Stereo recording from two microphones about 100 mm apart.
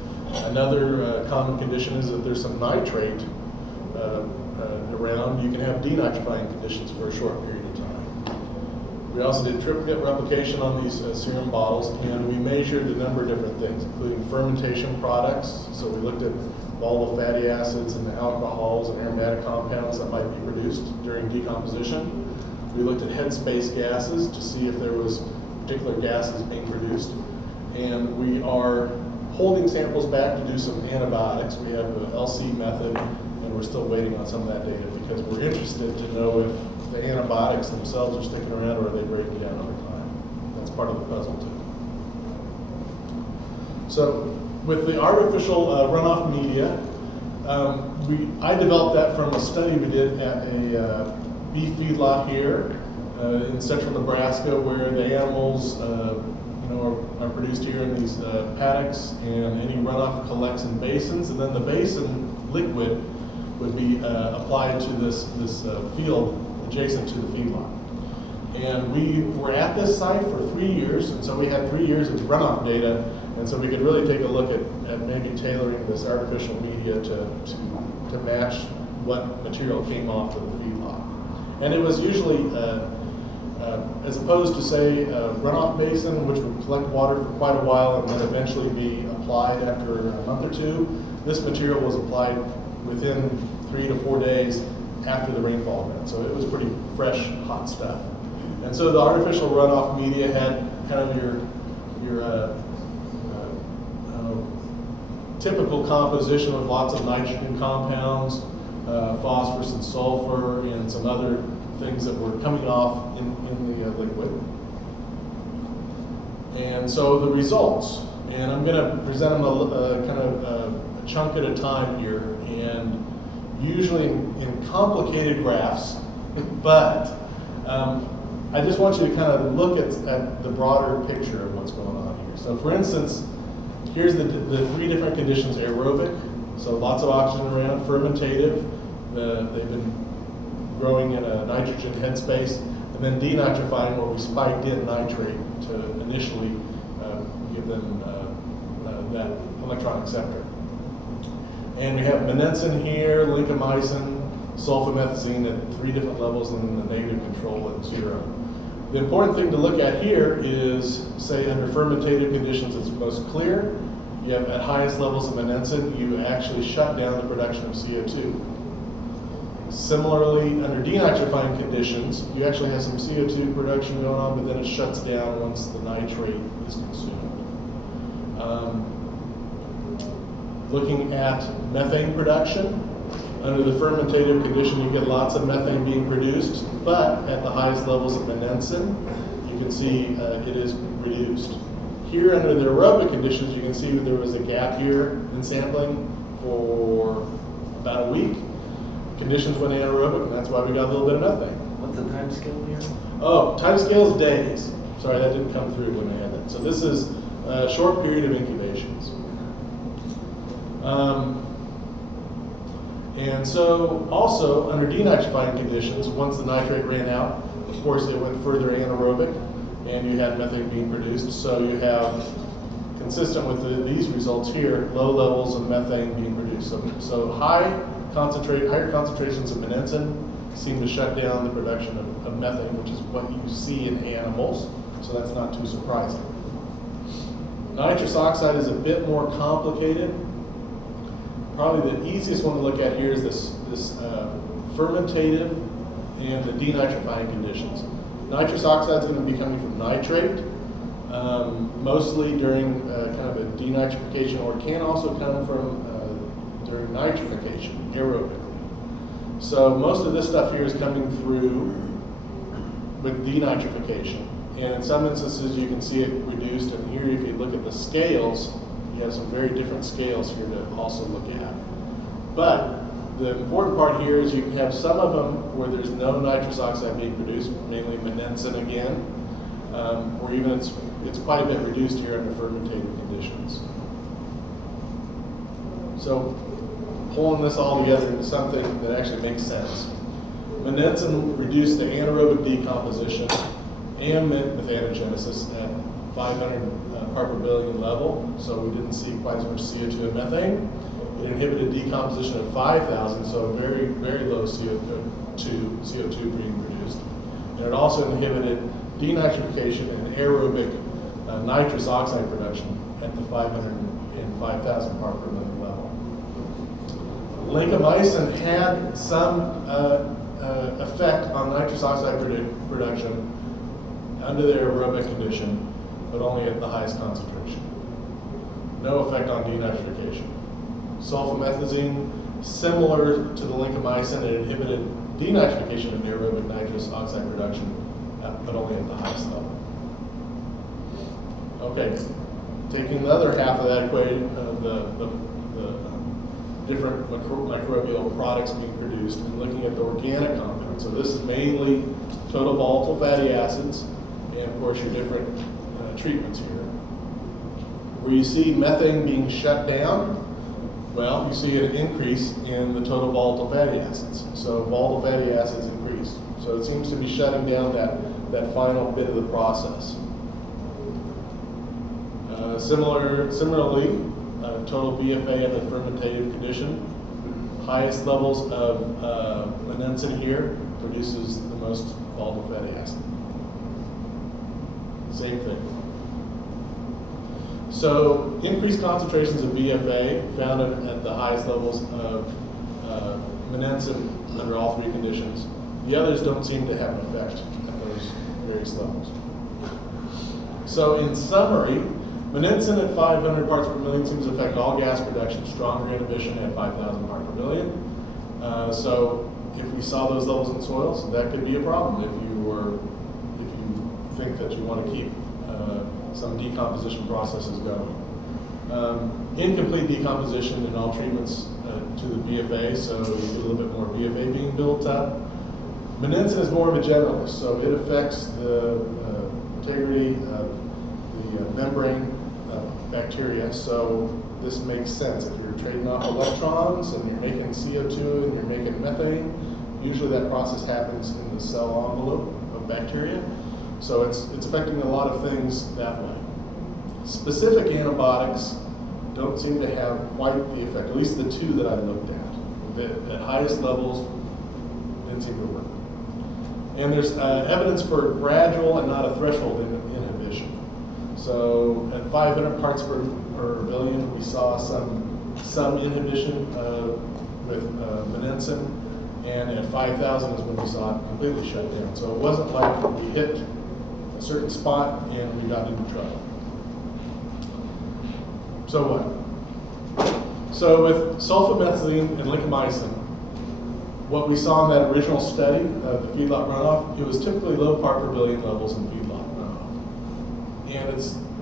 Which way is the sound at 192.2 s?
60° left (ahead or behind).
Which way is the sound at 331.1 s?
50° left (ahead or behind).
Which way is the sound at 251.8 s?
55° left (ahead or behind).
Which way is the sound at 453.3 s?
55° left (ahead or behind).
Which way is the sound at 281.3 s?
65° left (ahead or behind).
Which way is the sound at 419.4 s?
50° left (ahead or behind).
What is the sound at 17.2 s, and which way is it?
A man's voice, 50° left (ahead or behind).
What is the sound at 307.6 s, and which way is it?
A man's voice, 55° left (ahead or behind).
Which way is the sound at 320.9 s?
50° left (ahead or behind).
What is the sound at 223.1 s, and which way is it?
A man's voice, 50° left (ahead or behind).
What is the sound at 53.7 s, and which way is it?
A man's voice, 50° left (ahead or behind).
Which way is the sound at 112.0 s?
50° left (ahead or behind).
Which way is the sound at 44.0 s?
50° left (ahead or behind).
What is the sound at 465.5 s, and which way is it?
A man's voice, 55° left (ahead or behind).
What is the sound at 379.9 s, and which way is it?
A man's voice, 55° left (ahead or behind).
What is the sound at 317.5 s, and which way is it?
A man's voice, 50° left (ahead or behind).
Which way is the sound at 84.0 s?
50° left (ahead or behind).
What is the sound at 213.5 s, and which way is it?
A man's voice, 55° left (ahead or behind).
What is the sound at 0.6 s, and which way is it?
A man's voice, 45° left (ahead or behind).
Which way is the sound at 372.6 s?
55° left (ahead or behind).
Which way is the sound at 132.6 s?
50° left (ahead or behind).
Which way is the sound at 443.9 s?
50° left (ahead or behind).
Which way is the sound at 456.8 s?
55° left (ahead or behind).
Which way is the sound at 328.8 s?
60° left (ahead or behind).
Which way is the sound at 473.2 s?
60° left (ahead or behind).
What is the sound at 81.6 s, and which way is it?
A man's voice, 50° left (ahead or behind).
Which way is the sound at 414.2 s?
60° left (ahead or behind).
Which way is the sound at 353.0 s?
55° left (ahead or behind).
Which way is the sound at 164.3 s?
55° left (ahead or behind).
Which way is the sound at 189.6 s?
50° left (ahead or behind).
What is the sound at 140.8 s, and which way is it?
A man's voice, 55° left (ahead or behind).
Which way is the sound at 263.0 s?
65° left (ahead or behind).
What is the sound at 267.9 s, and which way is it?
A man's voice, 70° left (ahead or behind).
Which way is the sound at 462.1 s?
55° left (ahead or behind).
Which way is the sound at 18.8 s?
50° left (ahead or behind).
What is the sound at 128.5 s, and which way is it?
A man's voice, 50° left (ahead or behind).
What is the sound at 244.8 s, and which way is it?
A man's voice, 60° left (ahead or behind).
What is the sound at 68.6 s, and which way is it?
A man's voice, 55° left (ahead or behind).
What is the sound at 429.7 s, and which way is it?
A man's voice, 60° left (ahead or behind).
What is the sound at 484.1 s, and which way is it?
A man's voice, 50° left (ahead or behind).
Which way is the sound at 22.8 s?
45° left (ahead or behind).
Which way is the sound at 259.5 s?
50° left (ahead or behind).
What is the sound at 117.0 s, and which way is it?
A man's voice, 50° left (ahead or behind).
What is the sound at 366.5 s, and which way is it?
A man's voice, 55° left (ahead or behind).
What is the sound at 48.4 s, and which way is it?
A man's voice, 50° left (ahead or behind).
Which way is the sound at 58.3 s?
50° left (ahead or behind).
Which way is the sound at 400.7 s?
50° left (ahead or behind).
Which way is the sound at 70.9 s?
50° left (ahead or behind).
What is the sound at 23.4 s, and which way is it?
A man's voice, 45° left (ahead or behind).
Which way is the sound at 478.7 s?
65° left (ahead or behind).